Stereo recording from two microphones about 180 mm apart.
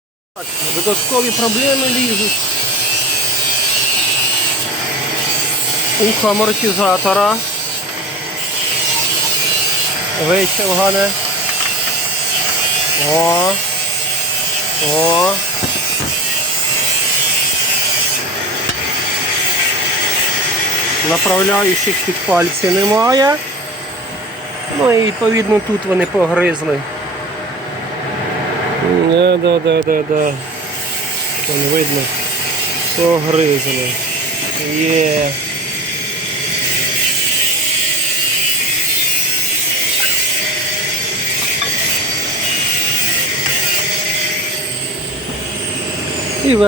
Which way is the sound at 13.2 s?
15° left (ahead or behind).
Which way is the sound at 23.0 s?
20° right (ahead or behind).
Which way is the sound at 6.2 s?
5° left (ahead or behind).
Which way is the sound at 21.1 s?
10° left (ahead or behind).